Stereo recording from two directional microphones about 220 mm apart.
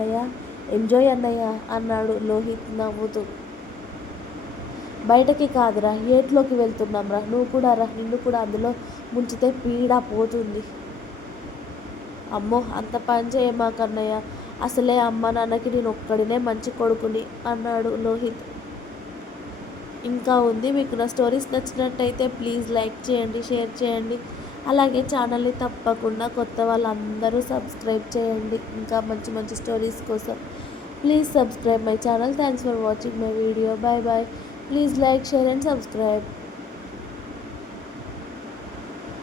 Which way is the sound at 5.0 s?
20° left (ahead or behind).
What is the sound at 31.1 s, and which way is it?
Speech, 20° left (ahead or behind).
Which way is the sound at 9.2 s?
15° left (ahead or behind).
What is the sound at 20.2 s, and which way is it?
Speech, 20° left (ahead or behind).